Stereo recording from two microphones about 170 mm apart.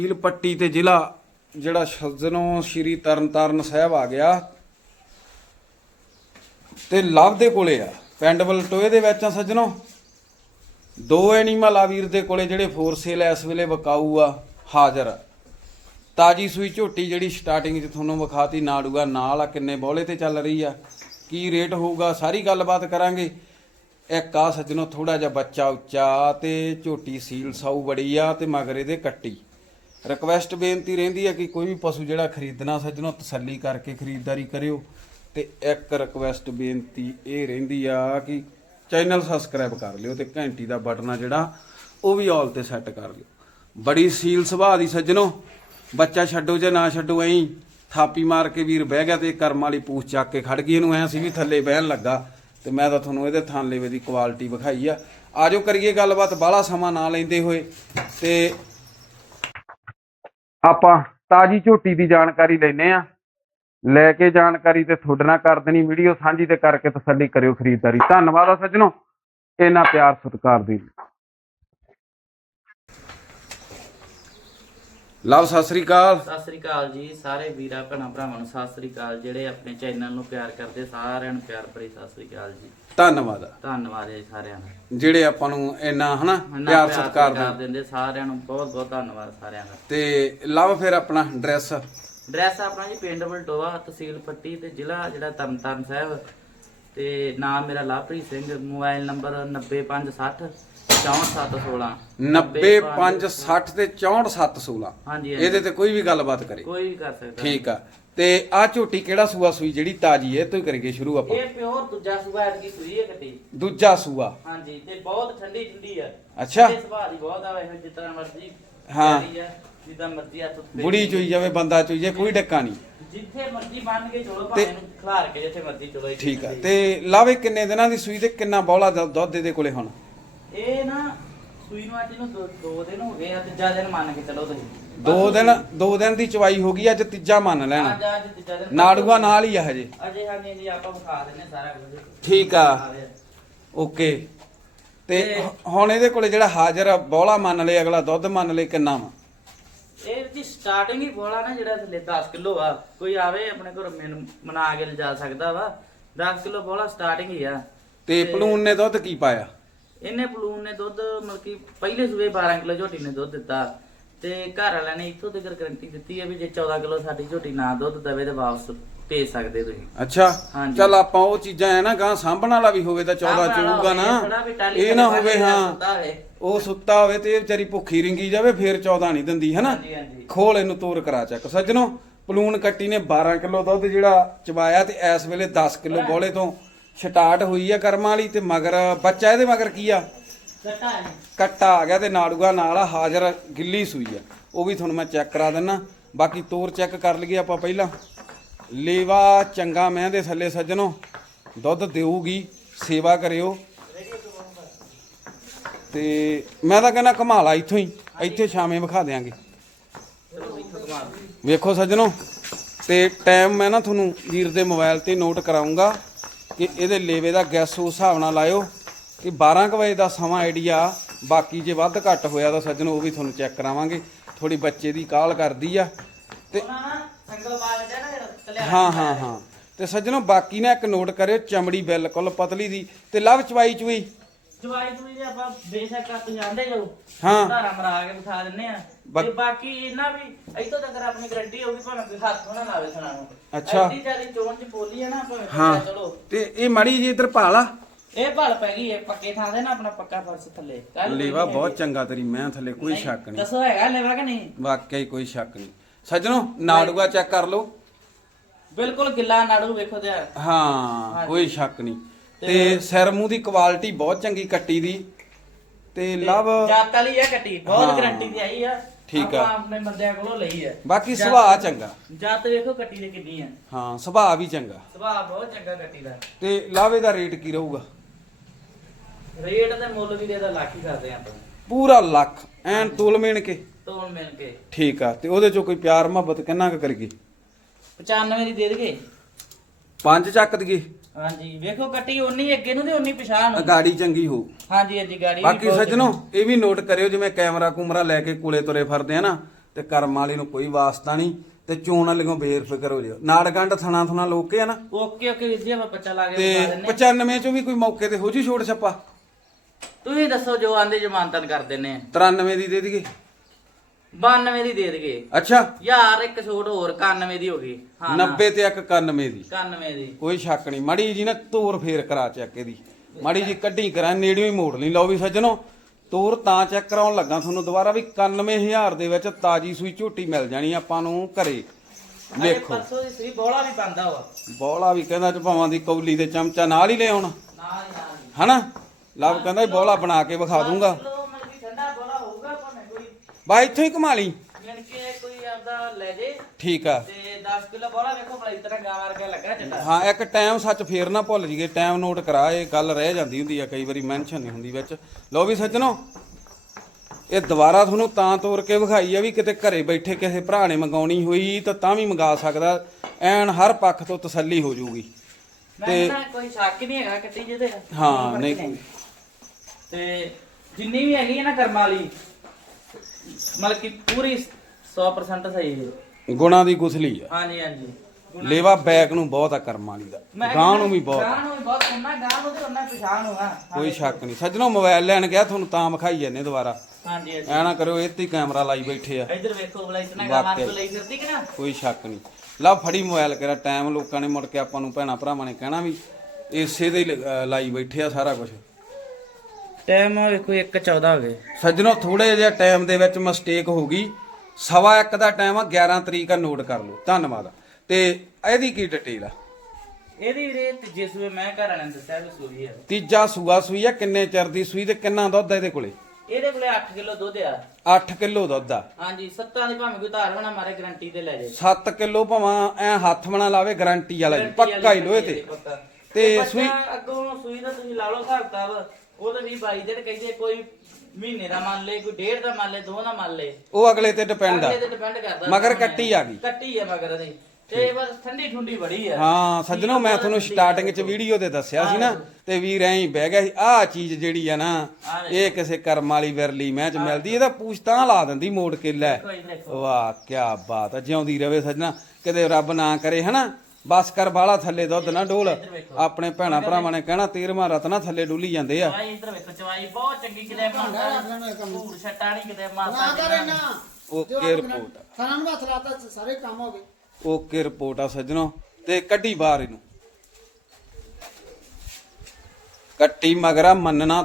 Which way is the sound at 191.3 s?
Centre (ahead or behind).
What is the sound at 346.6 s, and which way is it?
A man's voice, centre (ahead or behind).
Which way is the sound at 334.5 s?
5° left (ahead or behind).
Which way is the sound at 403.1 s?
Centre (ahead or behind).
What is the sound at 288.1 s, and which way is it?
Speech, 25° right (ahead or behind).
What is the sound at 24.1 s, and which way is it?
A man's voice, centre (ahead or behind).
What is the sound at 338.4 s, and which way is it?
A man's voice, centre (ahead or behind).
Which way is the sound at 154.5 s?
10° right (ahead or behind).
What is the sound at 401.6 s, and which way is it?
A man's voice, 5° left (ahead or behind).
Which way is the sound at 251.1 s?
5° left (ahead or behind).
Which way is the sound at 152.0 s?
5° left (ahead or behind).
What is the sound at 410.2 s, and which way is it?
Speech, 90° right.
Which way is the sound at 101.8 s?
Centre (ahead or behind).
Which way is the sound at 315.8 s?
10° right (ahead or behind).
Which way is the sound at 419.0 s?
25° right (ahead or behind).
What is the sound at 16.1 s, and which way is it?
A man's voice, centre (ahead or behind).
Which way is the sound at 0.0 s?
10° left (ahead or behind).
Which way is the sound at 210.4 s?
5° right (ahead or behind).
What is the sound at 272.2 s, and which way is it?
Speech, 60° right (ahead or behind).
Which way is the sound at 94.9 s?
10° right (ahead or behind).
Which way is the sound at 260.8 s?
10° right (ahead or behind).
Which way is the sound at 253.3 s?
45° left (ahead or behind).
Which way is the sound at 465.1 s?
65° right (ahead or behind).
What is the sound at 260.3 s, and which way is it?
Speech, 5° right (ahead or behind).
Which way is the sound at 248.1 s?
35° left (ahead or behind).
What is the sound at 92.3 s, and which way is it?
Speech, 15° right (ahead or behind).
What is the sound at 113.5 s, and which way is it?
A man's voice, 5° right (ahead or behind).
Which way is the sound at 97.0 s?
10° right (ahead or behind).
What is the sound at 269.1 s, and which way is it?
Speech, centre (ahead or behind).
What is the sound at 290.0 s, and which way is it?
A man's voice, 10° left (ahead or behind).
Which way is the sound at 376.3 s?
Centre (ahead or behind).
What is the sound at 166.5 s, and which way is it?
Speech, 10° right (ahead or behind).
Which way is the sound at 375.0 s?
5° right (ahead or behind).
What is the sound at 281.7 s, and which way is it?
Speech, centre (ahead or behind).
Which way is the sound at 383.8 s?
Centre (ahead or behind).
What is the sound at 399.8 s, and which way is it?
Speech, 60° right (ahead or behind).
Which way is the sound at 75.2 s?
Centre (ahead or behind).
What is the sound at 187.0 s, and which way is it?
A man's voice, 10° right (ahead or behind).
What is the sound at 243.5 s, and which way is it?
Speech, 5° right (ahead or behind).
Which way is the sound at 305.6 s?
80° right.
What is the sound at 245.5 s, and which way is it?
A man's voice, 5° left (ahead or behind).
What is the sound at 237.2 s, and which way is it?
Speech, centre (ahead or behind).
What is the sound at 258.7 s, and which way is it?
A man's voice, 35° left (ahead or behind).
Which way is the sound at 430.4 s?
20° right (ahead or behind).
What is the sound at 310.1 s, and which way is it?
Speech, 10° right (ahead or behind).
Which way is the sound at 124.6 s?
Centre (ahead or behind).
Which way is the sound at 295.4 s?
10° left (ahead or behind).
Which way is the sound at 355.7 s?
Centre (ahead or behind).